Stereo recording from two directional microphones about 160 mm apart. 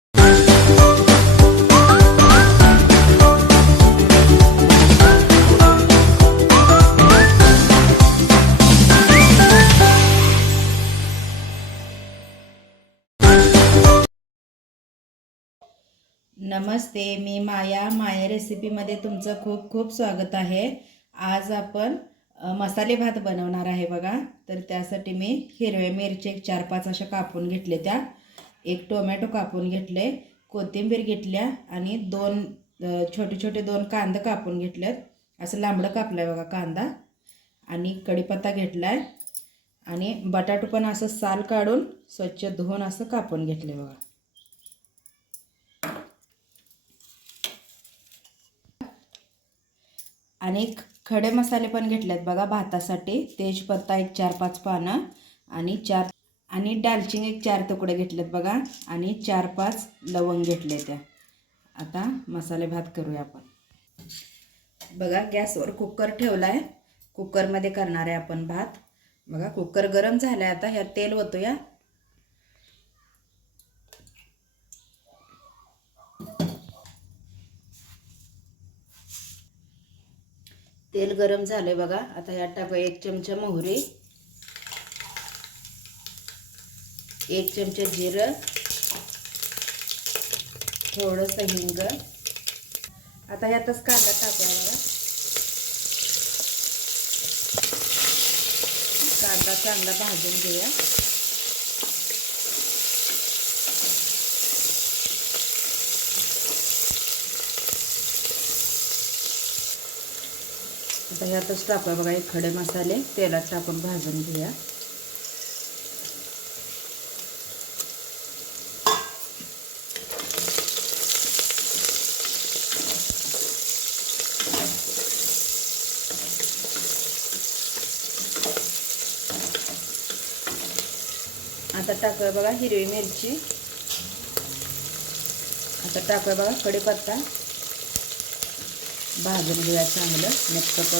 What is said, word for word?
नमस्ते, मी माया माया रेसिपीमध्ये तुमचं खूप खूप स्वागत आहे। आज आपण मसाले भात बनवणार आहे बघा। तर त्यासाठी मी हिरव्या मिरची एक चार पाच अशा कापून घेतले, त्या एक टोमॅटो कापून घेतले, कोथिंबीर घेतल्या आणि दोन छोटे छोटे दोन कांदे कापून घेतलेत, असं लांबडं कापलाय बघा कांदा, आणि कढीपत्ता घेतलाय आणि बटाटो पण असं साल काढून स्वच्छ धुवून असं कापून घेतले बघा। आणि खडे मसाले पण घेतलेत बघा भातासाठी। तेजपत्ता एक चार पाच पानं आणि चार आणि दालचिनी एक चार तुकडे घेतलेत बघा, आणि चार पाच लवंग घेतले त्या। आता मसाले भात करूया आपण। बघा गॅसवर कुकर ठेवलाय, कुकरमध्ये करणार आहे आपण भात। बघा कुकर गरम झालाय, आता ह्यात तेल ओतूया। तेल गरम झाले बघा, आता यात टाकूया एक चमचा मोहरी, एक चमचा जिरं, थोडंसं हिंग। आता यातच कांदा टाकूया बघा। कांदा चांगला भाजून घेऊया। आता ह्यातच टाकूया बघा एक खडे मसाले, तेलात टाकून भाजून घेऊया। आता टाकूया बघा हिरवी मिरची, आता टाकूया बघा कढीपत्ता, भाजून घेऊया चांगलं मिक्स करून।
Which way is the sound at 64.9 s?
55° right (ahead or behind).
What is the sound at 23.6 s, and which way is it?
Speech, 45° right (ahead or behind).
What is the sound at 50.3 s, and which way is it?
A woman's voice, 30° right (ahead or behind).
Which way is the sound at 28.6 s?
45° right (ahead or behind).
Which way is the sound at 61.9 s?
35° right (ahead or behind).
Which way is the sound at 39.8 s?
35° right (ahead or behind).